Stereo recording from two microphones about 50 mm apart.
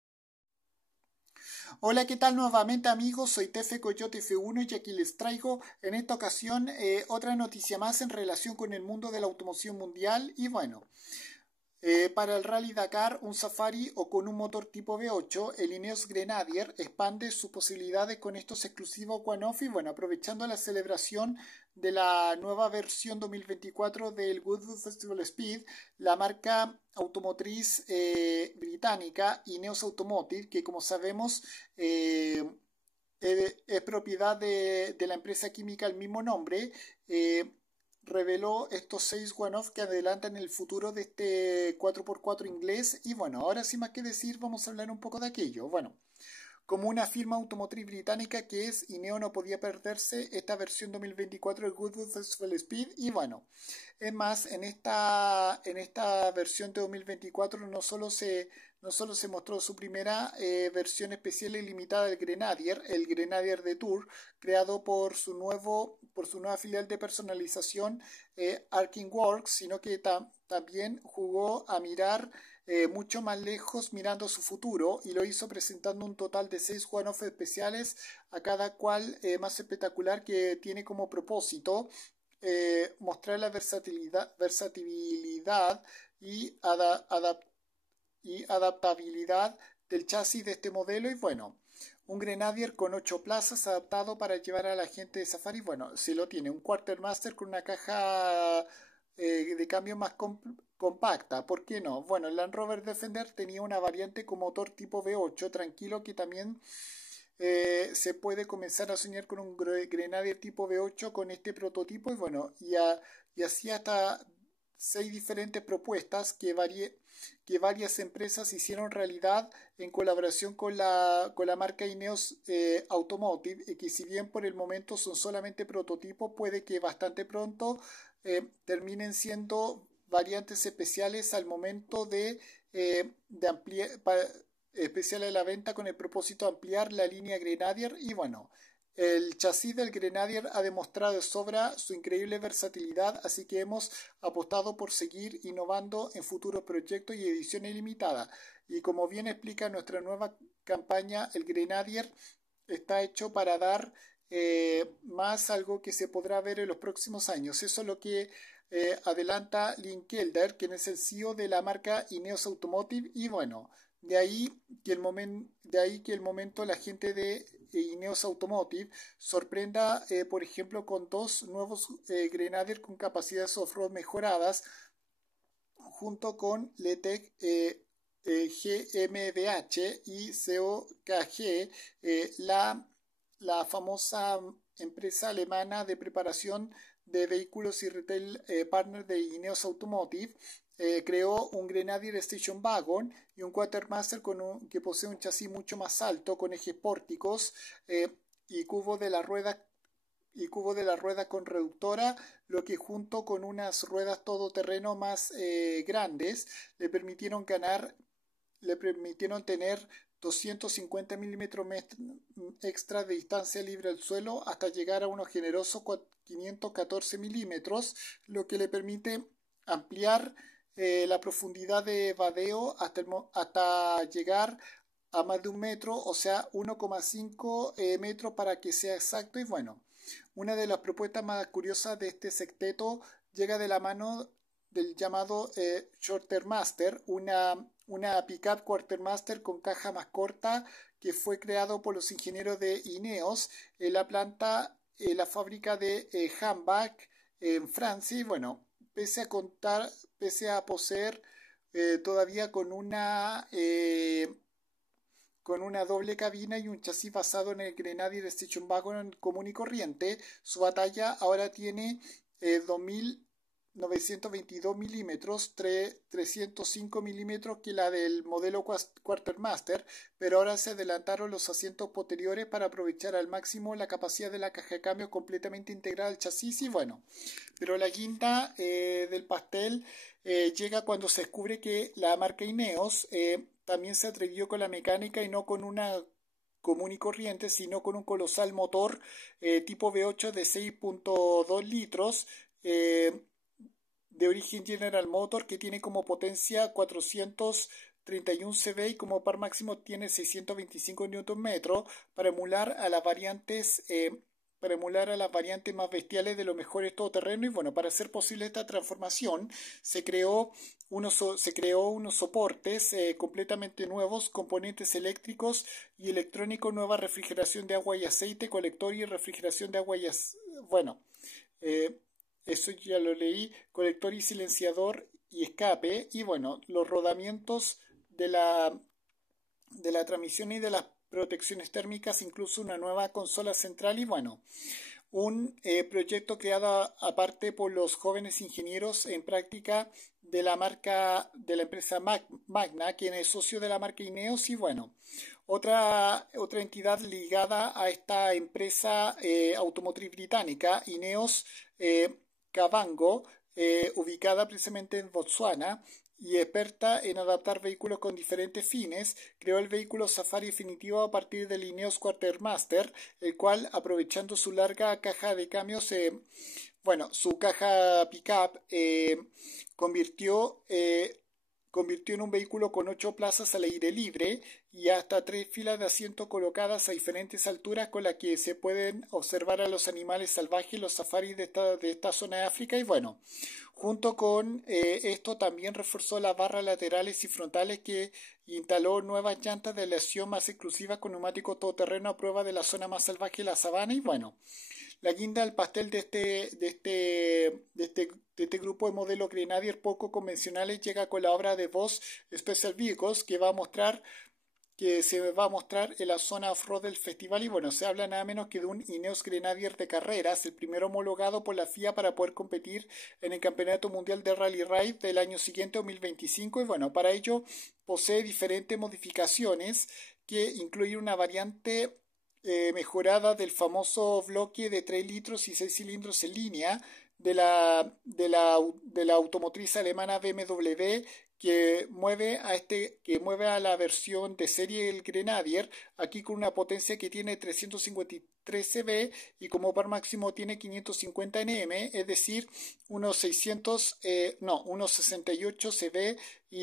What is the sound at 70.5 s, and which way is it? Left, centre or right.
Speech, centre.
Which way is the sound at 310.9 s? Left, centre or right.
Left.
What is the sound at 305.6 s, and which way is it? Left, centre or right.
Speech, left.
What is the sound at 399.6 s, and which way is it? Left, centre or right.
Speech, left.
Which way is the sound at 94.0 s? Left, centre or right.
Left.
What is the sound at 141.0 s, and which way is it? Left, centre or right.
Speech, centre.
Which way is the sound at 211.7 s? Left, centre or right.
Centre.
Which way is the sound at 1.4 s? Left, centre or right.
Centre.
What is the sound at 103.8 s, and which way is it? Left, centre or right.
Speech, centre.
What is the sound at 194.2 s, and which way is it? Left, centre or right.
Speech, left.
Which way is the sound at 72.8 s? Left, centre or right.
Left.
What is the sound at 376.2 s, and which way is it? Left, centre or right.
Speech, left.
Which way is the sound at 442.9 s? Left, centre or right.
Centre.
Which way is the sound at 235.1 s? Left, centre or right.
Centre.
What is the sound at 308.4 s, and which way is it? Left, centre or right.
Speech, centre.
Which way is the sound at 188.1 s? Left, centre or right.
Centre.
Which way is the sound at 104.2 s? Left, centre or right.
Left.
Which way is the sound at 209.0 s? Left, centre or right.
Centre.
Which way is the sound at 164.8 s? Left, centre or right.
Centre.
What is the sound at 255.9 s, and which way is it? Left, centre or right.
Speech, centre.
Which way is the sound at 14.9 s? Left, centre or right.
Centre.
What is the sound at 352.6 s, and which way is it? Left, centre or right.
Speech, left.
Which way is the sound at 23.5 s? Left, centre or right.
Centre.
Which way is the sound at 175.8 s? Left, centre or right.
Left.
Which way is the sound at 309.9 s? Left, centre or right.
Left.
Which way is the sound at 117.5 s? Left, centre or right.
Centre.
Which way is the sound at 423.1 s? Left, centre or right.
Left.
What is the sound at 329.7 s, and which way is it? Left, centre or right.
Speech, left.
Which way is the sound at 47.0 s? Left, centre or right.
Left.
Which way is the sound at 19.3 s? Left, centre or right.
Centre.